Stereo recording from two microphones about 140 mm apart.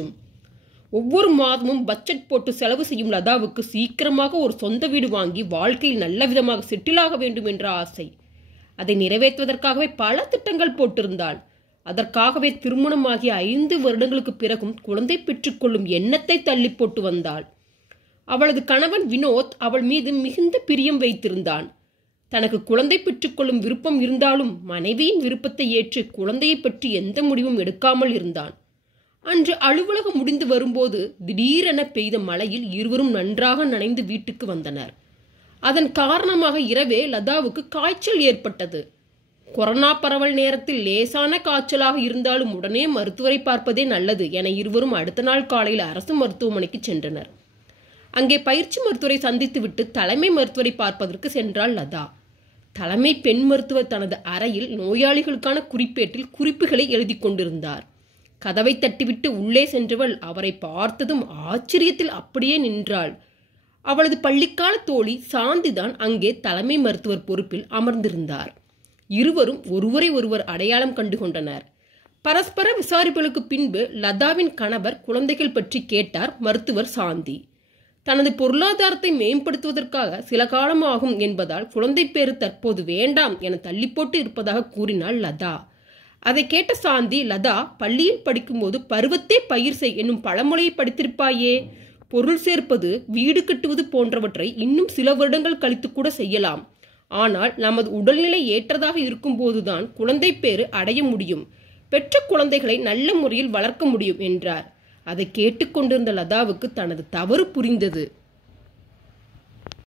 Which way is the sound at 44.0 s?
50° right (ahead or behind).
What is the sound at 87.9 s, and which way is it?
Speech, 50° right (ahead or behind).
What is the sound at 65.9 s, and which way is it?
A woman's voice, 50° right (ahead or behind).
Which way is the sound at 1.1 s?
50° right (ahead or behind).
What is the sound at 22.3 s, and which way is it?
A woman's voice, 50° right (ahead or behind).